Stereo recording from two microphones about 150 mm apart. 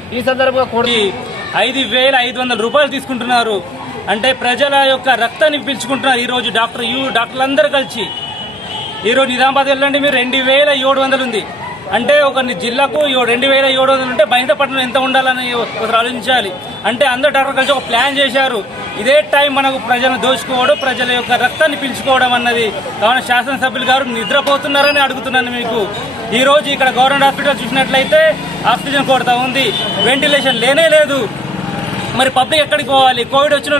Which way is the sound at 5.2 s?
Centre (ahead or behind).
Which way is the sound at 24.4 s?
Centre (ahead or behind).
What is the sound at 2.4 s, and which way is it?
A man's voice, 5° right (ahead or behind).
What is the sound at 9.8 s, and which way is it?
Speech, 35° right (ahead or behind).